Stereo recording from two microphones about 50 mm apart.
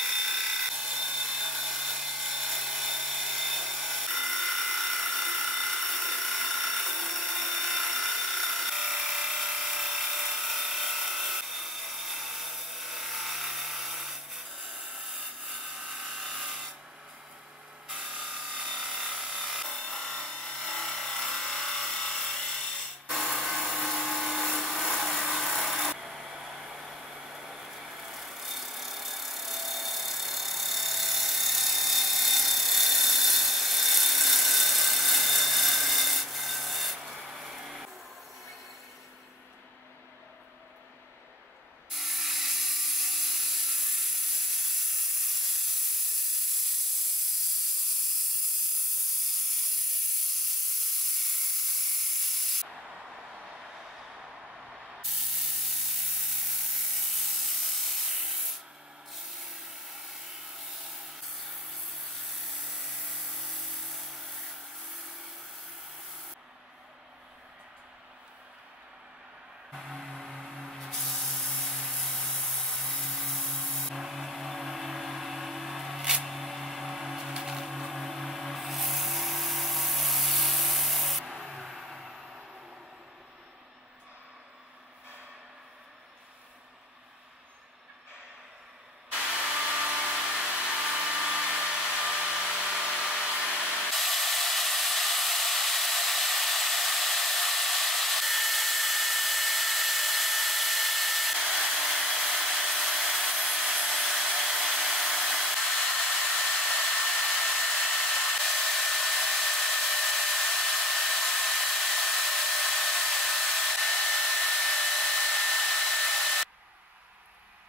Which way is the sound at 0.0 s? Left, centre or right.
Centre.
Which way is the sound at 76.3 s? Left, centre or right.
Centre.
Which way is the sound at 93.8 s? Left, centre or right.
Centre.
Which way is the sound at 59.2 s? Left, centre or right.
Centre.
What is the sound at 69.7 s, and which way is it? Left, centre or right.
Music, centre.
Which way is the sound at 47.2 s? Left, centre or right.
Centre.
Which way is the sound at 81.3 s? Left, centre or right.
Centre.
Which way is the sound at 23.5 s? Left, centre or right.
Centre.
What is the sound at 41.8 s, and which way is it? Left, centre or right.
Ratchet, centre.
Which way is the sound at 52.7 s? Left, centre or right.
Centre.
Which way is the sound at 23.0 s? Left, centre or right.
Centre.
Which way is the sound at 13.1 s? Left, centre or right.
Centre.